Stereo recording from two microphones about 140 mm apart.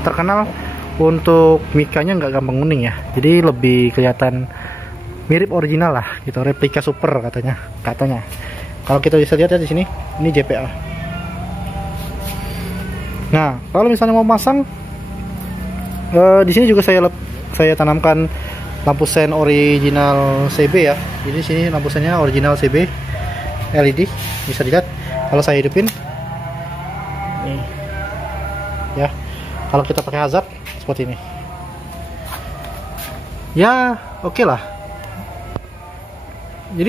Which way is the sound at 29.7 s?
10° right (ahead or behind).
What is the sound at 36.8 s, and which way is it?
Speech, centre (ahead or behind).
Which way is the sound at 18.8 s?
Centre (ahead or behind).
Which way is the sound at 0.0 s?
15° left (ahead or behind).